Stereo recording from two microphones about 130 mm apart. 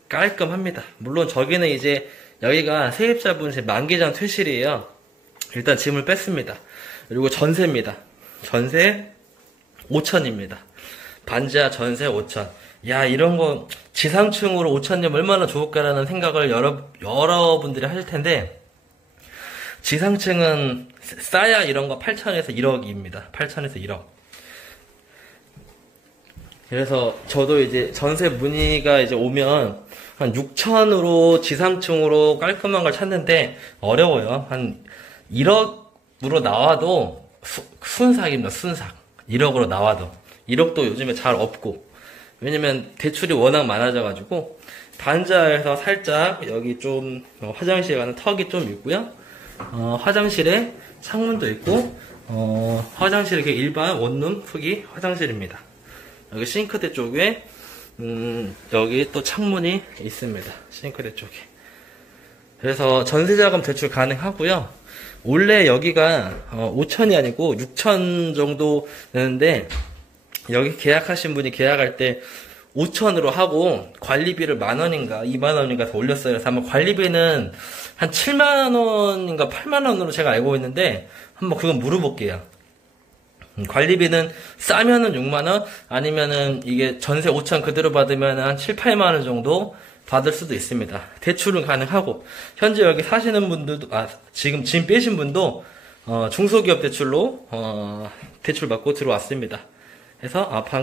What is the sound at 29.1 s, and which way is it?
Speech, 15° right (ahead or behind).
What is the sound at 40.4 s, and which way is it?
A man's voice, 5° left (ahead or behind).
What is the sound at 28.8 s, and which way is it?
Speech, centre (ahead or behind).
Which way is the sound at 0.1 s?
Centre (ahead or behind).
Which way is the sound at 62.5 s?
5° left (ahead or behind).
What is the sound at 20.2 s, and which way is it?
Speech, 5° left (ahead or behind).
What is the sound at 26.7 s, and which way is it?
A man's voice, 30° left (ahead or behind).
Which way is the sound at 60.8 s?
15° right (ahead or behind).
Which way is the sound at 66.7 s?
15° right (ahead or behind).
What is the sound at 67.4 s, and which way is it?
Speech, 10° left (ahead or behind).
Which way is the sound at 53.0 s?
10° right (ahead or behind).